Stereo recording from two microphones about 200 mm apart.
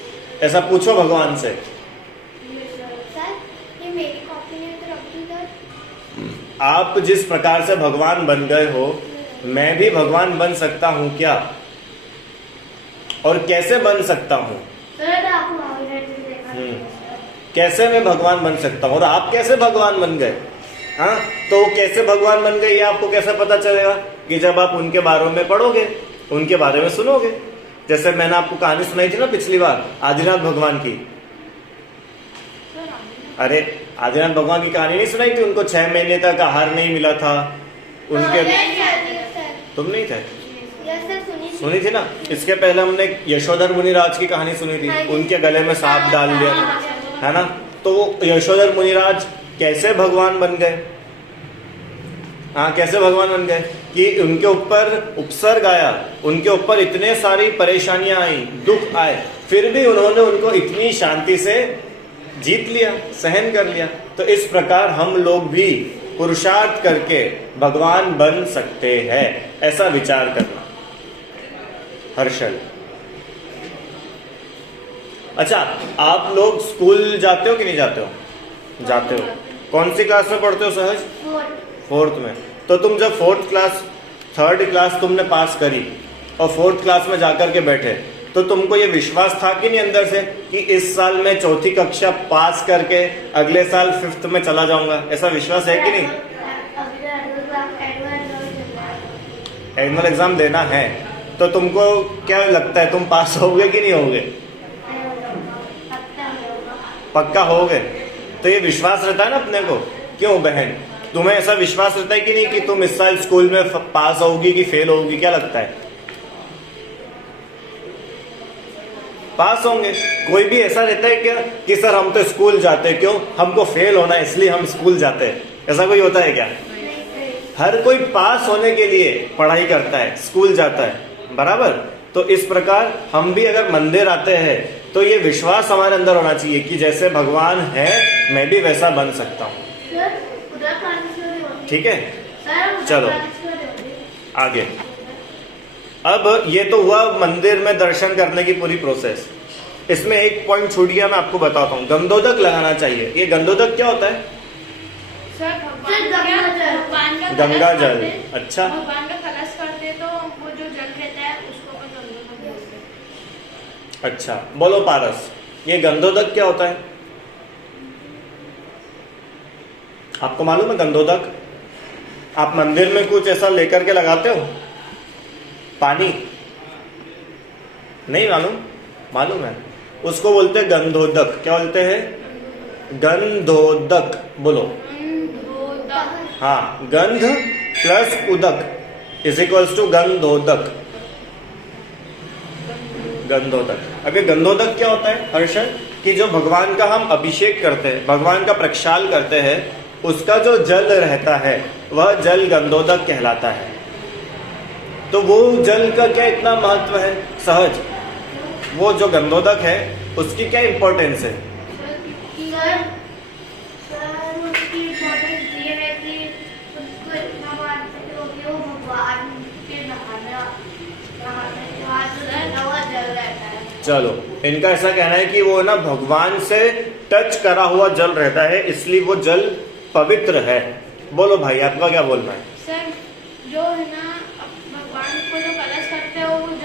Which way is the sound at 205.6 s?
20° left (ahead or behind).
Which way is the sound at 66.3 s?
20° left (ahead or behind).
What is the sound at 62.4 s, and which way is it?
A man's voice, 20° left (ahead or behind).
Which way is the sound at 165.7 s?
20° left (ahead or behind).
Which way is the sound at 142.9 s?
15° left (ahead or behind).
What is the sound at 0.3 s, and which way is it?
A man's voice, 20° left (ahead or behind).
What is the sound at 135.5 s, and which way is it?
A man's voice, 15° left (ahead or behind).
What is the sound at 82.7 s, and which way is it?
A man's voice, 20° left (ahead or behind).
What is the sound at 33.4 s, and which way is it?
A man's voice, 20° left (ahead or behind).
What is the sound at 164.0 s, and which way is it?
Speech, 20° left (ahead or behind).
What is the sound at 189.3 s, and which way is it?
A man's voice, 20° left (ahead or behind).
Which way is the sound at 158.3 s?
20° left (ahead or behind).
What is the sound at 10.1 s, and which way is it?
A man's voice, 20° left (ahead or behind).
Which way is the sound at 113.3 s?
10° left (ahead or behind).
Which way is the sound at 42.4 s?
15° left (ahead or behind).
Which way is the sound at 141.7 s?
15° left (ahead or behind).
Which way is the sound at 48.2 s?
20° left (ahead or behind).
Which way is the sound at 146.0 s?
15° left (ahead or behind).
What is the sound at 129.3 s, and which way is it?
A man's voice, 15° left (ahead or behind).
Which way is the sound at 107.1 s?
15° left (ahead or behind).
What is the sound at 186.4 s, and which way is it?
A man's voice, 20° left (ahead or behind).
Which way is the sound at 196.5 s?
15° left (ahead or behind).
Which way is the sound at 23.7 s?
15° left (ahead or behind).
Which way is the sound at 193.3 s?
20° left (ahead or behind).